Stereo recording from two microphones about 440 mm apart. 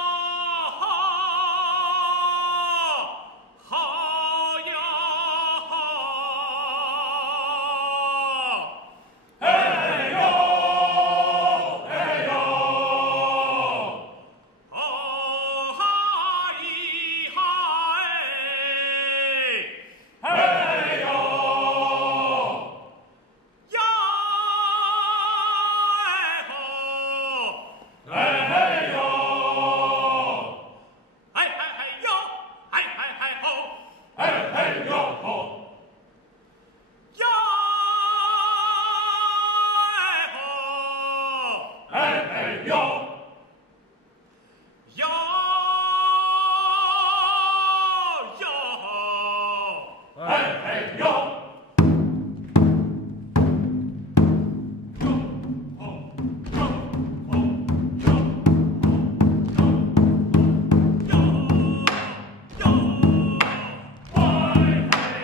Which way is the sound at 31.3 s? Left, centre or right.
Right.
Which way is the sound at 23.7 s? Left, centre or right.
Right.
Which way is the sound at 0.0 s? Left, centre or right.
Right.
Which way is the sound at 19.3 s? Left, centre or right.
Right.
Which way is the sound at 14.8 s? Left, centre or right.
Right.